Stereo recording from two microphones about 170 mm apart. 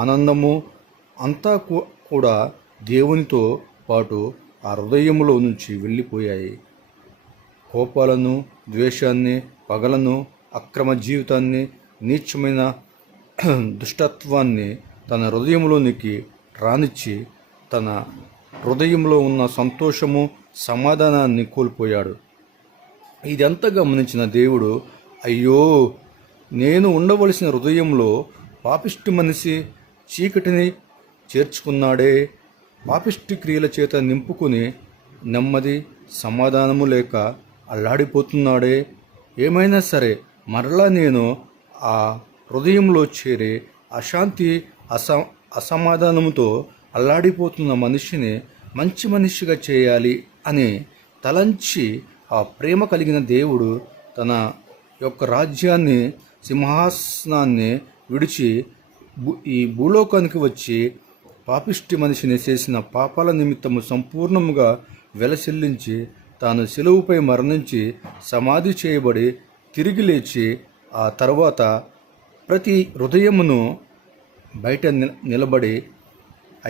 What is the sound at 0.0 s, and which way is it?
Speech, 55° right (ahead or behind).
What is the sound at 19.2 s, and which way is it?
Speech, 55° right (ahead or behind).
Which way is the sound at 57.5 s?
60° right (ahead or behind).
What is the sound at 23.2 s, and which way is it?
Speech, 55° right (ahead or behind).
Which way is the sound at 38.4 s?
60° right (ahead or behind).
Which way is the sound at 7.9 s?
60° right (ahead or behind).